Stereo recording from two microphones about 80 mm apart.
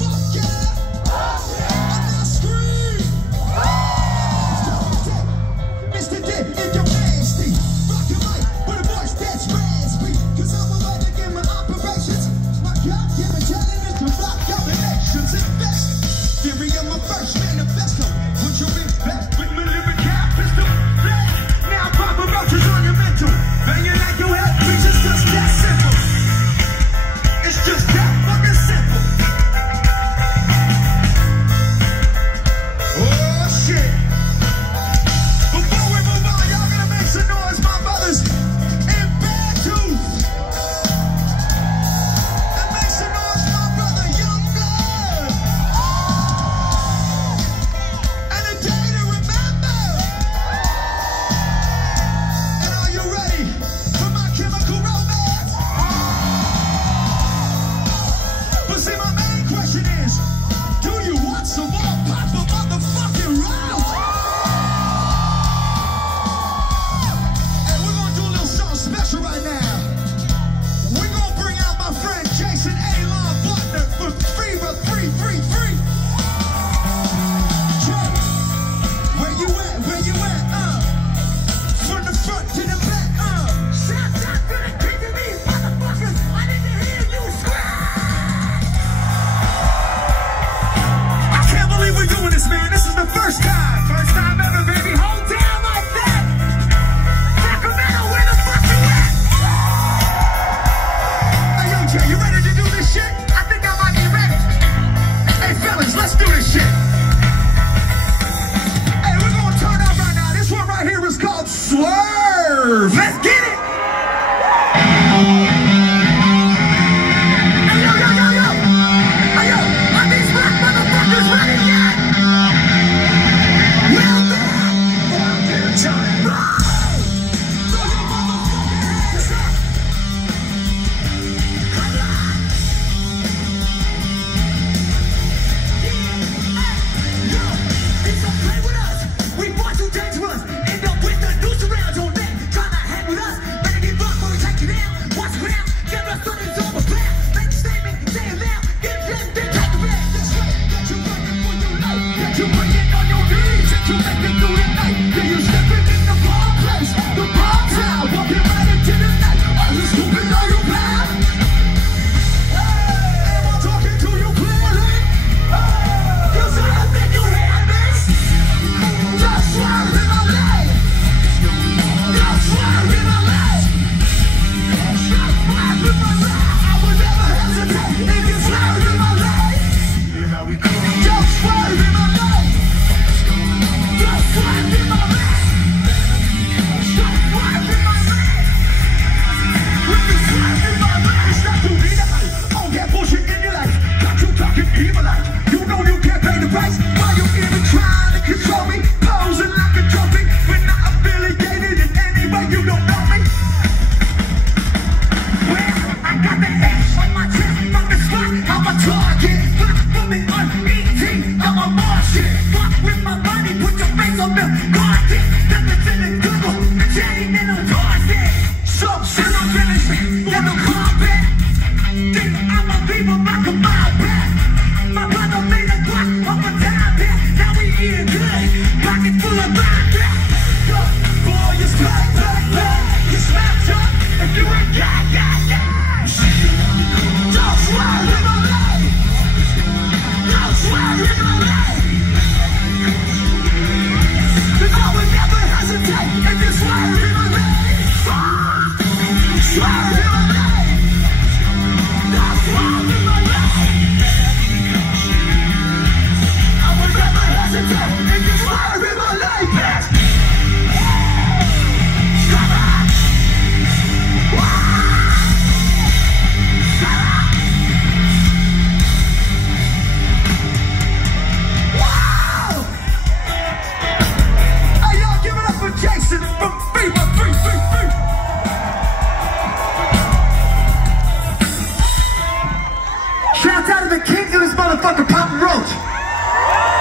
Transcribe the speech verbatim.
Let's get it! Hey, yo, yo, yo, yo! Hey, yo! Are these rock motherfuckers ready yet? Well, man! Welcome to time! Throw your motherfucking hands up! Come on! Yeah, hey, yo! Please don't play with us! We fought too dangerous! End up with the noose around your neck! With us, better get rough before we take you down. Watch it down, get us something's over plan. Make a statement, say it loud, get it left, then take it back. That's right, got you running for your life. Got you praying on your knees, and you make it through the night. Yeah, you stepping in the wrong place, the wrong town. Walking right into the night. Are you stupid, are you blind? Hey, am I talking to you clearly? Cause I don't think you hear this. Just swerve in my life. Just swerve in my life. Just swerve in my life. I would never hesitate if you swerve in my life. Just swerve in my life. Just swerve in my life. Just swerve in my life. When you swerve in my life, it's not to be nice. All that bullshit in your life got you talking evil like you know you can't pay the price. Why you even trying to control me? Posing like a trophy. We're not affiliated in any way. You don't know me. Well, I got the X on my chest from the spot. I'm a target. Fuck for me on E T. I'm a Martian. Fuck with my body. Put your face on the carpet. Nothing's in the Google. Chain in a Tarzan. Some shit I'm finishing in the combat. Think I'm a beaver. I can buy back. My brother made a block of a time back. Now we eating good. Pocket full of rhyme back. Boy, you smack, back, back. You smacked up. If you ain't got, got, got. Don't swear in my life. Don't swear in my life. Cause I would never hesitate if you swear in my life. Swear in my life. Don't swear in my life. I would never hesitate if you swear in my life, bitch. Come on. Hey, y'all, give it up for Jason from Fever three three three. Shout out to the king of this motherfucker, Papa Roach.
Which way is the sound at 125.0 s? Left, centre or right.
Right.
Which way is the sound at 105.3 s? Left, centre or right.
Right.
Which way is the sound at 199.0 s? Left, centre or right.
Right.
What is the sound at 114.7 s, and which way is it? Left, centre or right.
Music, centre.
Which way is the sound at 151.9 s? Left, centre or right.
Centre.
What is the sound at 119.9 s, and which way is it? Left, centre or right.
Music, left.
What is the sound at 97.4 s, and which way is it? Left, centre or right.
Music, right.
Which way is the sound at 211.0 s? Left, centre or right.
Right.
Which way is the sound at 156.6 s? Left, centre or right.
Centre.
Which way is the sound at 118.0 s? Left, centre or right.
Left.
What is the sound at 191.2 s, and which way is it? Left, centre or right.
Music, right.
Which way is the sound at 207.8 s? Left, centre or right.
Right.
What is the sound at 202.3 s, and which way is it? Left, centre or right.
Music, right.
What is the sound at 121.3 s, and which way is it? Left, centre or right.
Music, right.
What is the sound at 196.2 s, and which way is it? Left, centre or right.
Music, right.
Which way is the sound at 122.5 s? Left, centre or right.
Right.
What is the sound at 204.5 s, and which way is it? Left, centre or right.
Music, right.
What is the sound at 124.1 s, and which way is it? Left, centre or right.
Music, left.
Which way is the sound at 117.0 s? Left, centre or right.
Right.